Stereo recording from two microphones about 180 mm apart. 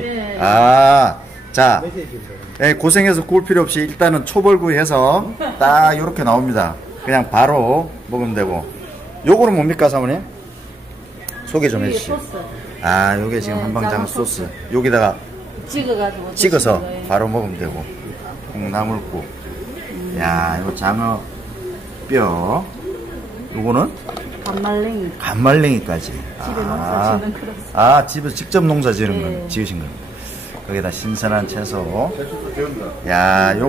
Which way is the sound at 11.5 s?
5° left (ahead or behind).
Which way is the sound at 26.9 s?
15° right (ahead or behind).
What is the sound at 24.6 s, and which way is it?
A man's voice, 10° right (ahead or behind).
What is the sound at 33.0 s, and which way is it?
A man's voice, centre (ahead or behind).